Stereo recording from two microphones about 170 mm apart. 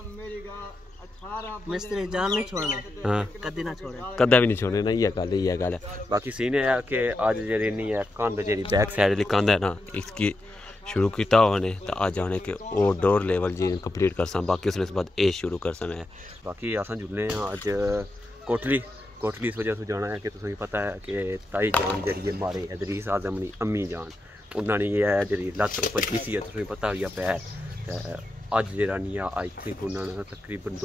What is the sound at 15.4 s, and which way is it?
Speech, 5° left (ahead or behind).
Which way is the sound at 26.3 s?
5° right (ahead or behind).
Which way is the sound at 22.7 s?
15° right (ahead or behind).